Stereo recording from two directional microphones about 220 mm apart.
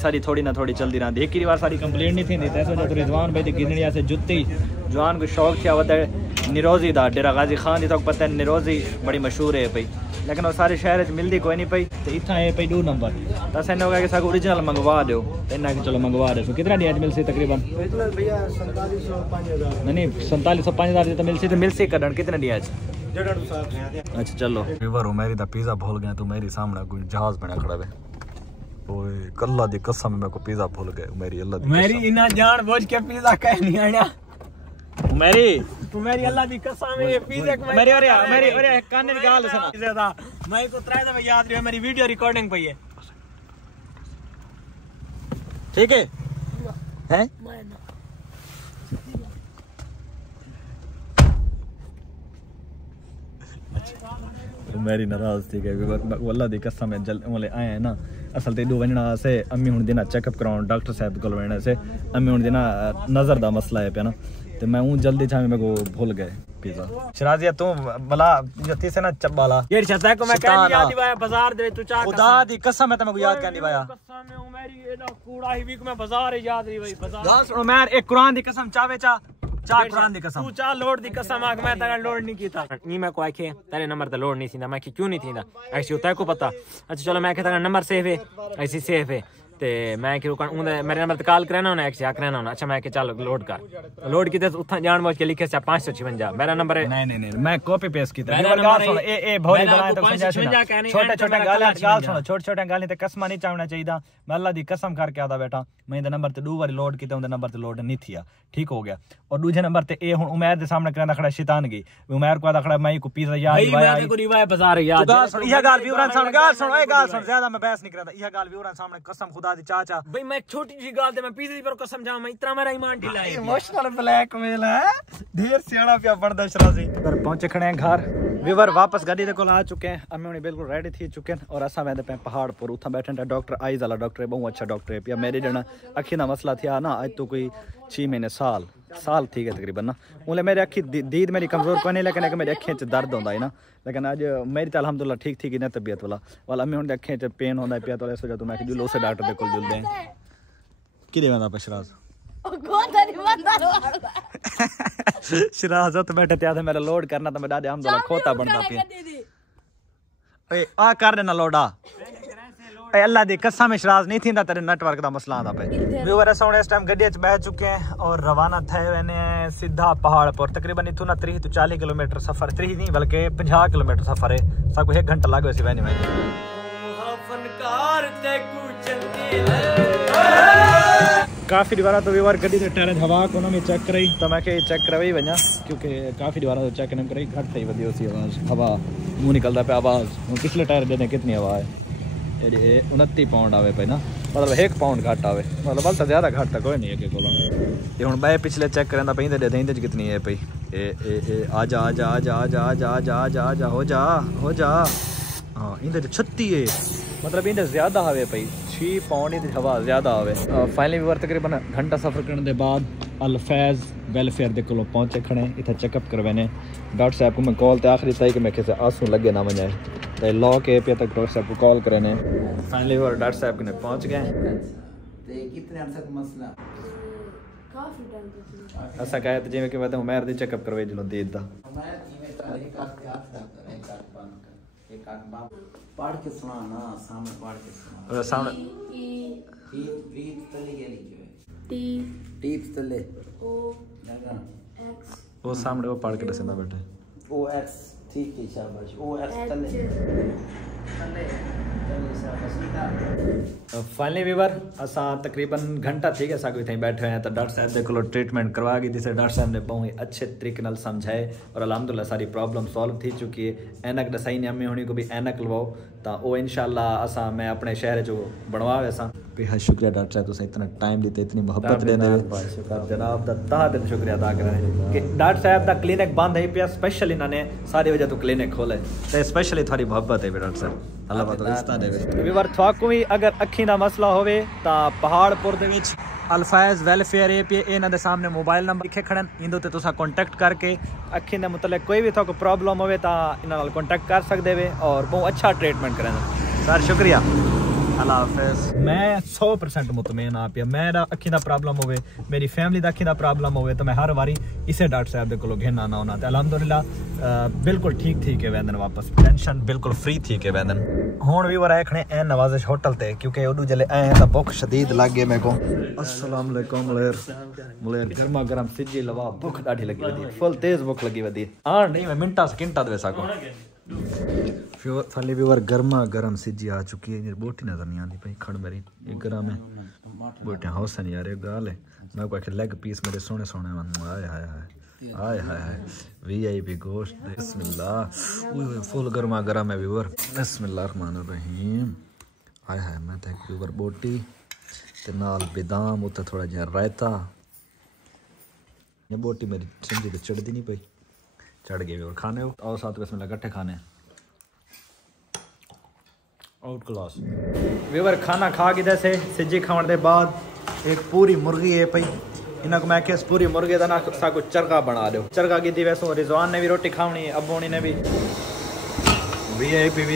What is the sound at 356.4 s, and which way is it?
A man's voice, 5° right (ahead or behind).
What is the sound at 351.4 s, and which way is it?
A man's voice, 10° right (ahead or behind).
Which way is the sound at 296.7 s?
Centre (ahead or behind).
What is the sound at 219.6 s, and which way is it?
Speech, centre (ahead or behind).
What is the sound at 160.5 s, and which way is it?
A man's voice, 15° right (ahead or behind).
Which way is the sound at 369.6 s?
5° right (ahead or behind).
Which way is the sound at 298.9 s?
Centre (ahead or behind).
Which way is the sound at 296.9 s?
10° right (ahead or behind).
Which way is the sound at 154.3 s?
5° right (ahead or behind).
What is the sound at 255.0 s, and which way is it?
A man's voice, centre (ahead or behind).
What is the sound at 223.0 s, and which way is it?
Speech, centre (ahead or behind).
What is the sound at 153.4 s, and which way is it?
Speech, 15° left (ahead or behind).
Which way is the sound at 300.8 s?
Centre (ahead or behind).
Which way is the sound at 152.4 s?
Centre (ahead or behind).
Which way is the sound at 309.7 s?
Centre (ahead or behind).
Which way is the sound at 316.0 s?
10° right (ahead or behind).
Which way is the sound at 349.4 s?
25° right (ahead or behind).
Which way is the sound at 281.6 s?
20° right (ahead or behind).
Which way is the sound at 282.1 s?
Centre (ahead or behind).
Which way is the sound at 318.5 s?
5° right (ahead or behind).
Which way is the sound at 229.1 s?
5° right (ahead or behind).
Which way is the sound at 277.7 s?
Centre (ahead or behind).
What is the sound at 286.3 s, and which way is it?
Speech, 15° right (ahead or behind).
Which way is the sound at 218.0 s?
Centre (ahead or behind).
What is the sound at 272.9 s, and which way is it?
A man's voice, 10° right (ahead or behind).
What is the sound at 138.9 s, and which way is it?
A man's voice, centre (ahead or behind).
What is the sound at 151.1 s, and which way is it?
Speech, 30° right (ahead or behind).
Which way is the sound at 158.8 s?
30° left (ahead or behind).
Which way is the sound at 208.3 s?
5° right (ahead or behind).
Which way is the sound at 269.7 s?
25° right (ahead or behind).